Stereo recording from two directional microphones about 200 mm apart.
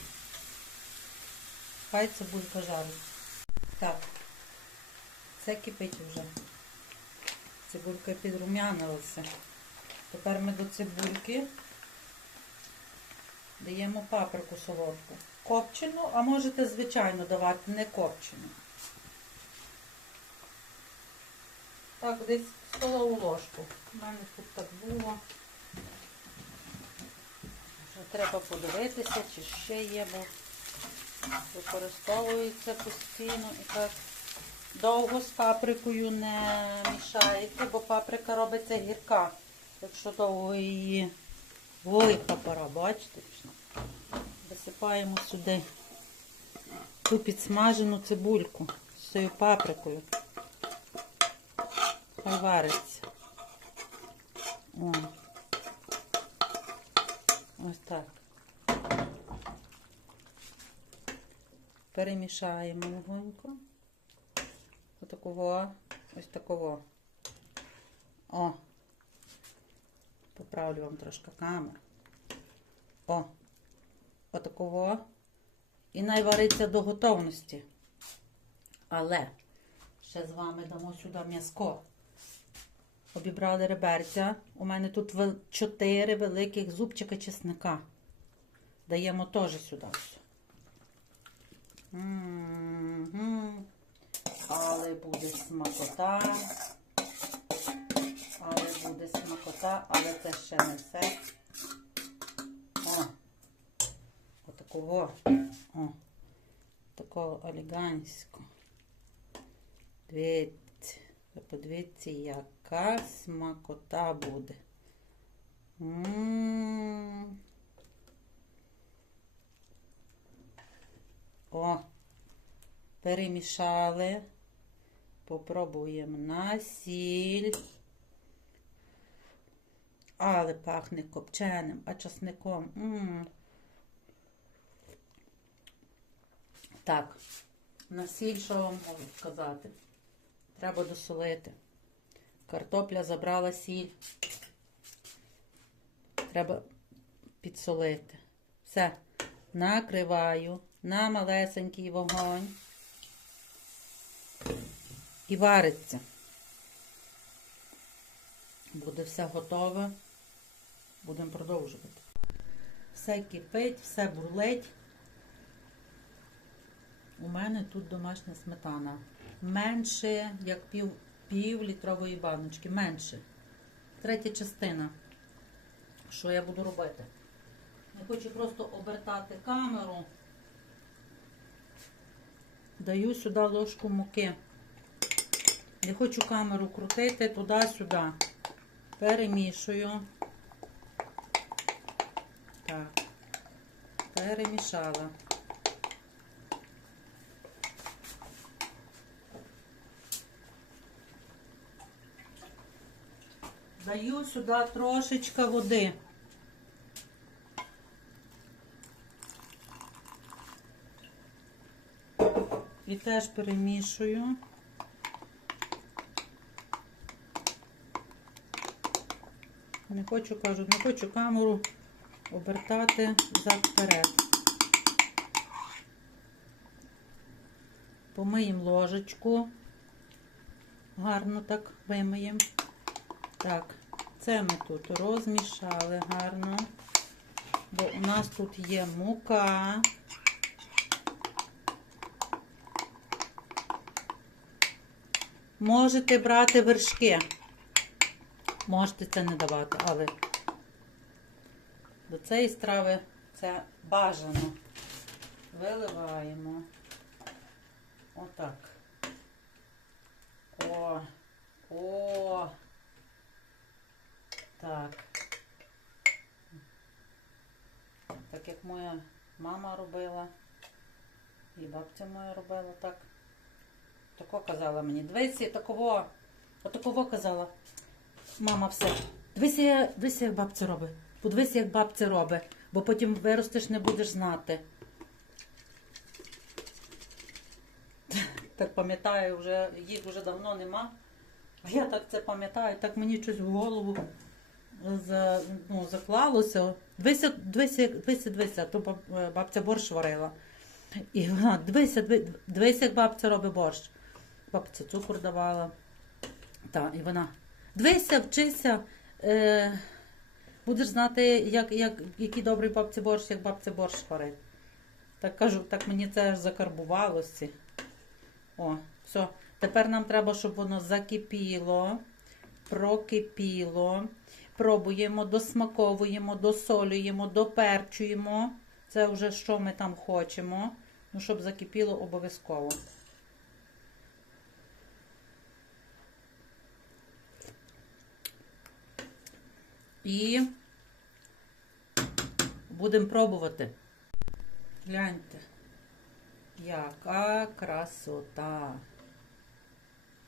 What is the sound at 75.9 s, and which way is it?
Speech, 40° left (ahead or behind).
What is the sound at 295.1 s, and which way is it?
A woman's voice, 55° left (ahead or behind).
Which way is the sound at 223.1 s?
10° left (ahead or behind).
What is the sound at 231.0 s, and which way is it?
Speech, 35° left (ahead or behind).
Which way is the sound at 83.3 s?
40° left (ahead or behind).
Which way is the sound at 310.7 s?
45° left (ahead or behind).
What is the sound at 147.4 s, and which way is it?
Speech, 45° left (ahead or behind).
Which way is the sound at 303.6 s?
45° left (ahead or behind).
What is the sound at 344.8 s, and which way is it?
Speech, 40° left (ahead or behind).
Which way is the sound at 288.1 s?
45° left (ahead or behind).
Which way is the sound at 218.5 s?
Centre (ahead or behind).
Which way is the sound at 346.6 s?
40° left (ahead or behind).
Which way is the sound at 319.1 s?
45° left (ahead or behind).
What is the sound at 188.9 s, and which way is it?
Speech, 35° left (ahead or behind).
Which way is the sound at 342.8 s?
40° left (ahead or behind).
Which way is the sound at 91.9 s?
45° left (ahead or behind).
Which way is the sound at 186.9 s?
40° left (ahead or behind).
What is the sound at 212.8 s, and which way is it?
Speech, 30° left (ahead or behind).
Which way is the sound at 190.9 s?
20° left (ahead or behind).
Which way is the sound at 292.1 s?
45° left (ahead or behind).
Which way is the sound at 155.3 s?
45° left (ahead or behind).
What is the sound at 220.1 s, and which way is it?
Speech, 40° left (ahead or behind).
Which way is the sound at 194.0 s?
40° left (ahead or behind).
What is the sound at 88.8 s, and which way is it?
Speech, 40° left (ahead or behind).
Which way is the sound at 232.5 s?
20° left (ahead or behind).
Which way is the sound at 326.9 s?
40° left (ahead or behind).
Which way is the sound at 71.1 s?
40° left (ahead or behind).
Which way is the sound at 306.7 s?
45° left (ahead or behind).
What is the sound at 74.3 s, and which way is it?
Speech, 40° left (ahead or behind).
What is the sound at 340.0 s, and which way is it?
Speech, 45° left (ahead or behind).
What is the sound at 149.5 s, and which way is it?
Speech, 45° left (ahead or behind).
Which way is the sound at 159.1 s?
40° left (ahead or behind).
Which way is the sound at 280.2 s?
40° left (ahead or behind).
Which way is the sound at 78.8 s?
45° left (ahead or behind).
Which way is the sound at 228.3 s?
30° left (ahead or behind).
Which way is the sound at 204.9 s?
35° left (ahead or behind).